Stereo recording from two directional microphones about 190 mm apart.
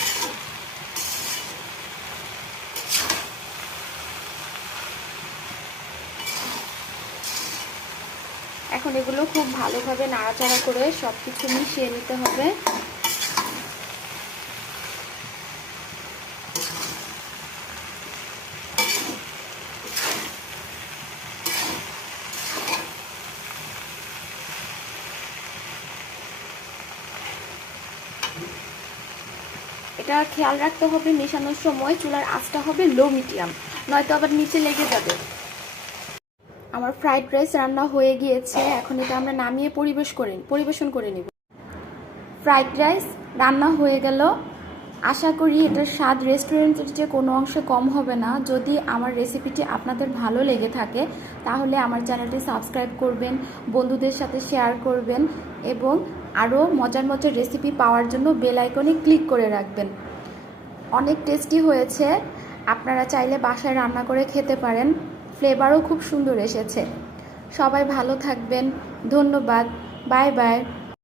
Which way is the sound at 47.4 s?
15° right (ahead or behind).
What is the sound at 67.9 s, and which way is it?
A woman's voice, 15° right (ahead or behind).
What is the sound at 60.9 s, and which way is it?
A woman's voice, 15° right (ahead or behind).